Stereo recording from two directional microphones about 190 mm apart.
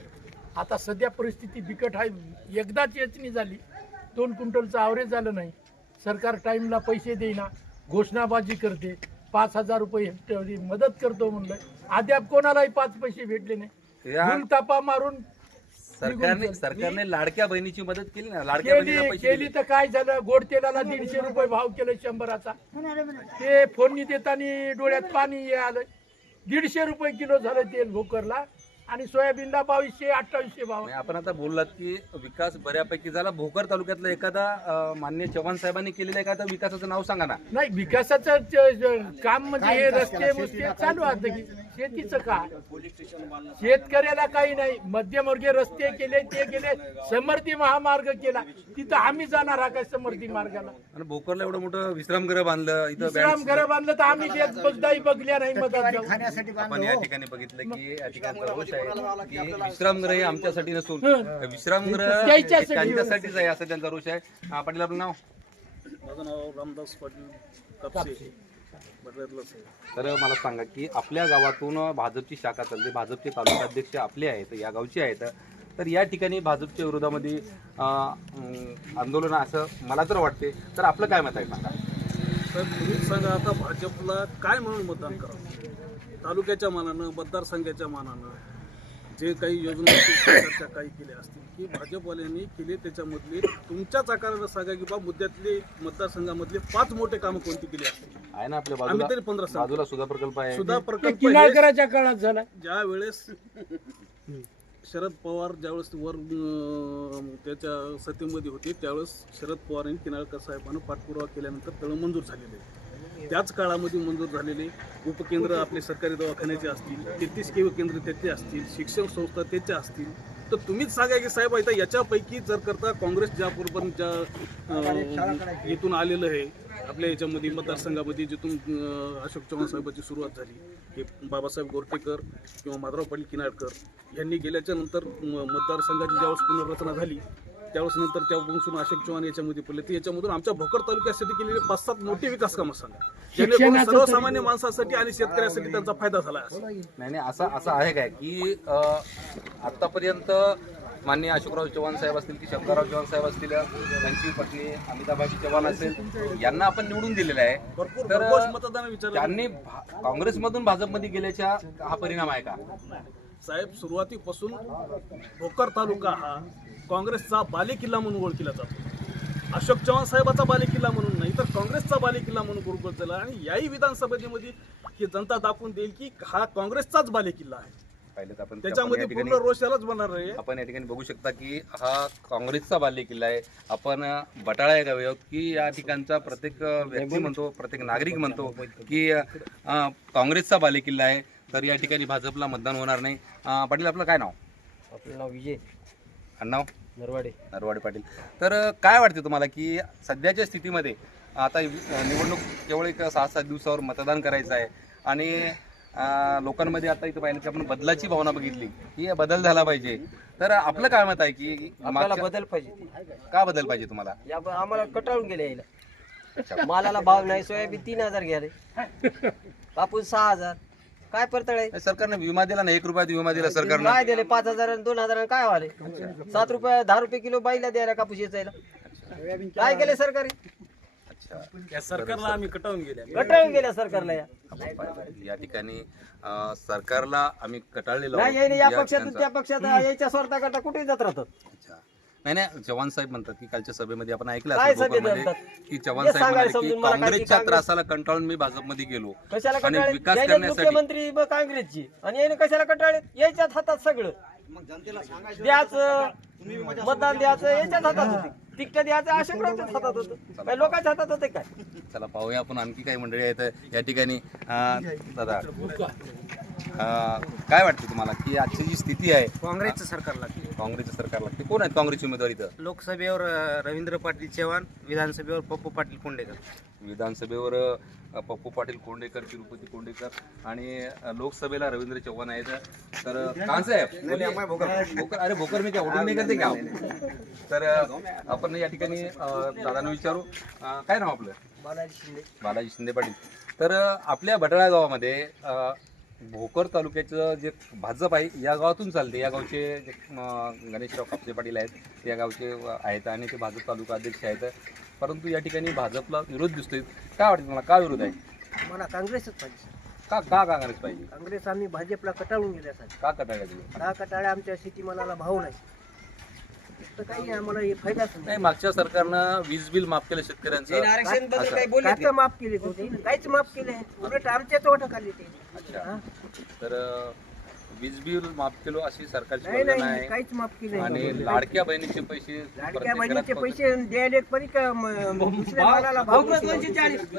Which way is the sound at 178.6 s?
15° right (ahead or behind).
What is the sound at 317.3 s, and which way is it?
Speech, 5° left (ahead or behind).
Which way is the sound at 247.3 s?
20° right (ahead or behind).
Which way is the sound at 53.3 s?
5° right (ahead or behind).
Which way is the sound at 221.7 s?
15° right (ahead or behind).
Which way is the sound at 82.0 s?
60° left (ahead or behind).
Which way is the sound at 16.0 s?
15° left (ahead or behind).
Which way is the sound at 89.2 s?
10° right (ahead or behind).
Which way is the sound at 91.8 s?
10° right (ahead or behind).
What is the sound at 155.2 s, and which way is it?
Speech, 15° left (ahead or behind).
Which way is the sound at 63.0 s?
10° left (ahead or behind).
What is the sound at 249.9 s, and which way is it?
Speech, 10° right (ahead or behind).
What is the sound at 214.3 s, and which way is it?
A man's voice, 10° left (ahead or behind).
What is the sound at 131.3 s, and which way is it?
Speech, 10° right (ahead or behind).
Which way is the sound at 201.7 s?
60° left (ahead or behind).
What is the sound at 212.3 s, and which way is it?
A man's voice, 10° left (ahead or behind).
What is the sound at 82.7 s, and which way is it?
Speech, 65° left (ahead or behind).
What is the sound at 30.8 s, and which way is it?
A man's voice, 20° left (ahead or behind).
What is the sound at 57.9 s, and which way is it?
Speech, 40° right (ahead or behind).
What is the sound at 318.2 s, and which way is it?
Speech, 10° right (ahead or behind).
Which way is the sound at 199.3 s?
30° right (ahead or behind).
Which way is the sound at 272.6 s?
10° left (ahead or behind).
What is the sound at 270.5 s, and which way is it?
Speech, 10° right (ahead or behind).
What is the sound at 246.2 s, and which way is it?
A man's voice, 15° left (ahead or behind).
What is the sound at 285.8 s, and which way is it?
Speech, 5° right (ahead or behind).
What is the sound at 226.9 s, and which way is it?
A man's voice, 15° left (ahead or behind).